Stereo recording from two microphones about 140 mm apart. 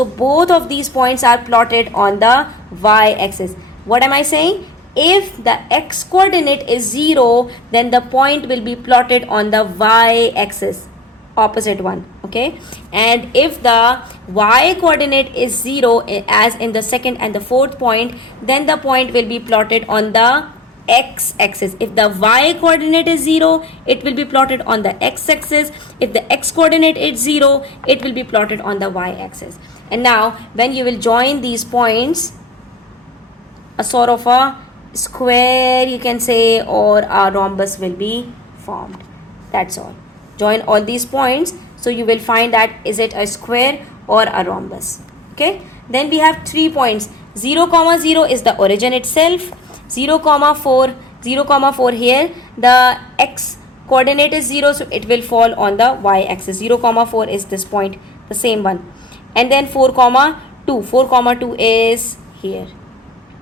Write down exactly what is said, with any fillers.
So both of these points are plotted on the y-axis. What am I saying? If the x coordinate is zero, then the point will be plotted on the y-axis, opposite one, okay? And if the y coordinate is zero, as in the second and the fourth point, then the point will be plotted on the x-axis. If the y coordinate is zero, it will be plotted on the x-axis. If the x coordinate is zero, it will be plotted on the y-axis. And now when you will join these points, a sort of a square, you can say, or a rhombus will be formed. That's all. Join all these points, so you will find that is it a square or a rhombus. Okay, then we have three points. Zero comma zero is the origin itself. Zero comma four, zero comma four here, the x coordinate is zero, so it will fall on the y-axis. Zero comma four is this point, the same one. And then four comma two, four comma two is here.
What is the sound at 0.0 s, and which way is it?
A woman's voice, 25° left (ahead or behind).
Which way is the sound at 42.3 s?
25° left (ahead or behind).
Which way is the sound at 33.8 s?
30° left (ahead or behind).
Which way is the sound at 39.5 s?
25° left (ahead or behind).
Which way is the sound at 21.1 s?
40° left (ahead or behind).